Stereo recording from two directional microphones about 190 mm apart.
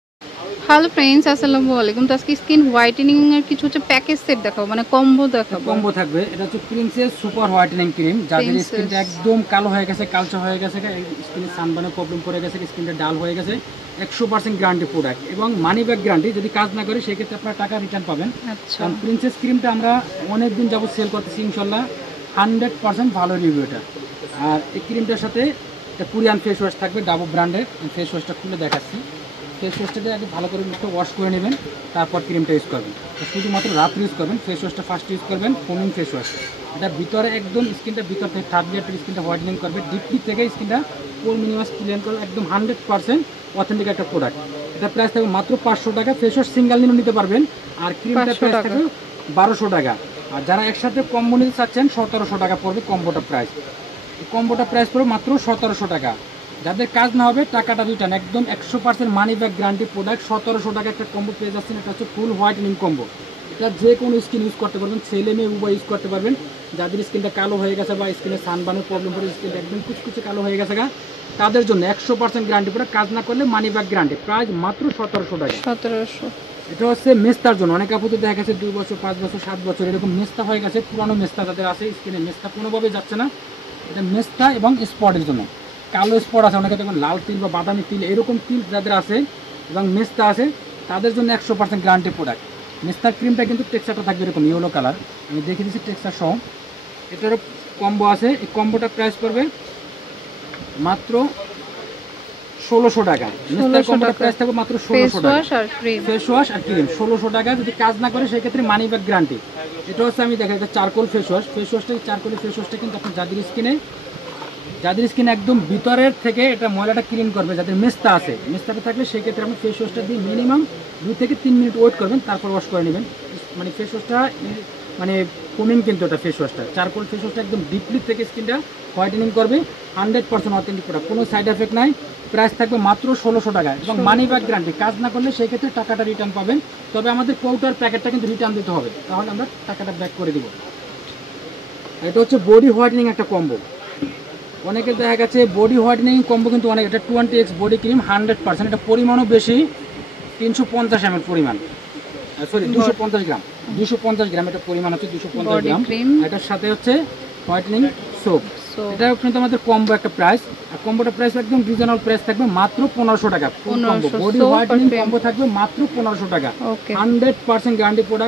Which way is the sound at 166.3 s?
10° right (ahead or behind).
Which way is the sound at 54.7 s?
10° right (ahead or behind).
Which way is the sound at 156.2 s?
10° right (ahead or behind).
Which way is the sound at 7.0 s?
15° right (ahead or behind).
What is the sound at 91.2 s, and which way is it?
Speech, 15° right (ahead or behind).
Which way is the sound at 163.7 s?
Centre (ahead or behind).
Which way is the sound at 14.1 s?
15° right (ahead or behind).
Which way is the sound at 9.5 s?
15° right (ahead or behind).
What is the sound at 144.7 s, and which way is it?
Speech, 15° right (ahead or behind).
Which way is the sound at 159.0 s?
5° right (ahead or behind).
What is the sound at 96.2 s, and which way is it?
Speech, 15° right (ahead or behind).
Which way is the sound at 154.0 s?
30° right (ahead or behind).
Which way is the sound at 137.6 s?
15° right (ahead or behind).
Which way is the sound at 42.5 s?
20° right (ahead or behind).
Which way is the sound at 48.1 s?
5° right (ahead or behind).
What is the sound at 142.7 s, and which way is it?
Speech, 15° right (ahead or behind).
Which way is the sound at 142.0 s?
25° right (ahead or behind).